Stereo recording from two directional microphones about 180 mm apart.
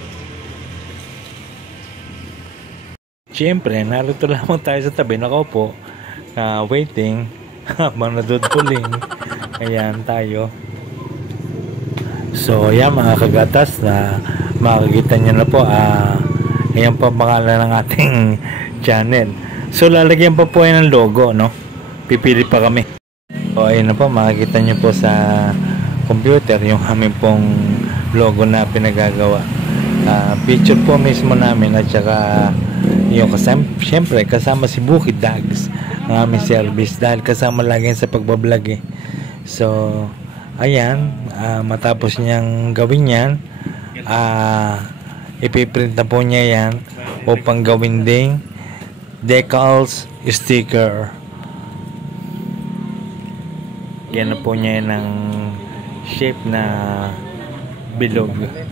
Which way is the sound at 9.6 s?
25° right (ahead or behind).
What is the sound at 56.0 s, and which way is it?
Speech, 40° right (ahead or behind).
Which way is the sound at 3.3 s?
45° right (ahead or behind).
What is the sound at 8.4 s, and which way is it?
Speech, centre (ahead or behind).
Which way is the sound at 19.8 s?
40° right (ahead or behind).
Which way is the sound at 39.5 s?
30° right (ahead or behind).